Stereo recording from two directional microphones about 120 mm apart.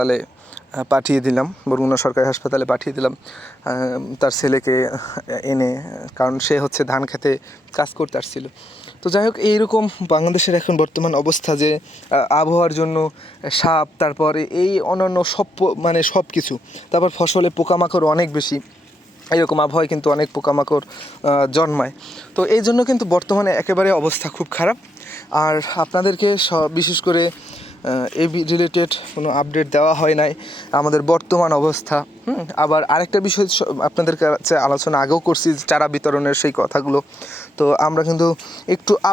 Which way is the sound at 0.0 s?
5° left (ahead or behind).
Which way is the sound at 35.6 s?
15° left (ahead or behind).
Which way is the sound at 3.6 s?
30° left (ahead or behind).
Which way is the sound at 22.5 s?
35° left (ahead or behind).